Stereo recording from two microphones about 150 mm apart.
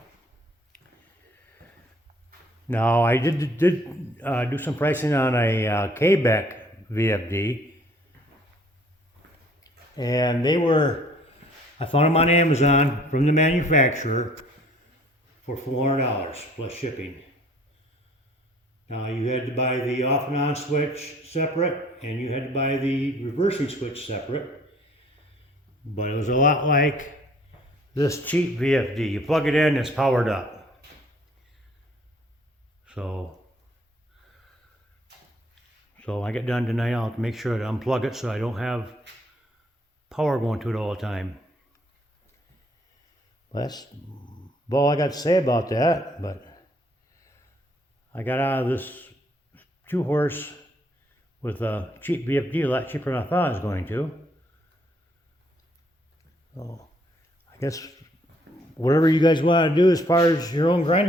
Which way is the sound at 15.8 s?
45° left (ahead or behind).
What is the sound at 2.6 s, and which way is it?
A man's voice, 10° left (ahead or behind).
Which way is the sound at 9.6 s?
25° left (ahead or behind).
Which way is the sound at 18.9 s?
45° left (ahead or behind).